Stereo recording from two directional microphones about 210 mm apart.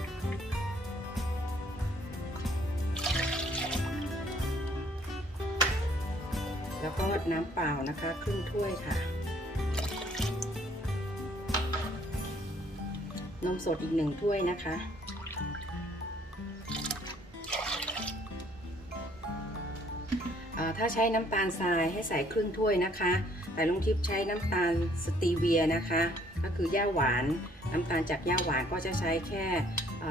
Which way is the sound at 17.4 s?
5° left (ahead or behind).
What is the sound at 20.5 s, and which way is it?
A woman's voice, 40° left (ahead or behind).